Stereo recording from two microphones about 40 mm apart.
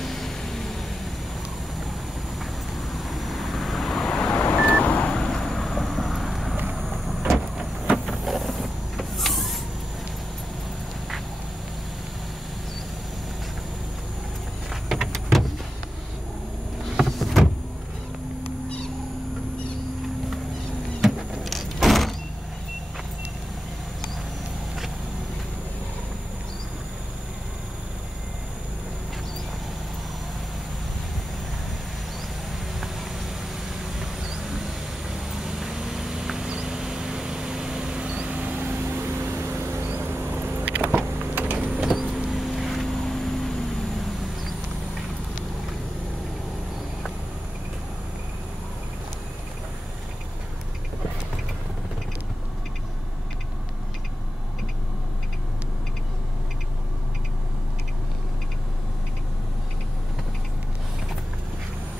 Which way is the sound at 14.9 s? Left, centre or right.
Centre.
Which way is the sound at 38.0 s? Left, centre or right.
Right.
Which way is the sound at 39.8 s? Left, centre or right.
Right.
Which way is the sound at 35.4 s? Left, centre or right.
Centre.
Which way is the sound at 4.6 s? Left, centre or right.
Left.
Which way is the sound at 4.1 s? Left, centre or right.
Left.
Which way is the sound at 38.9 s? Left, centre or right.
Right.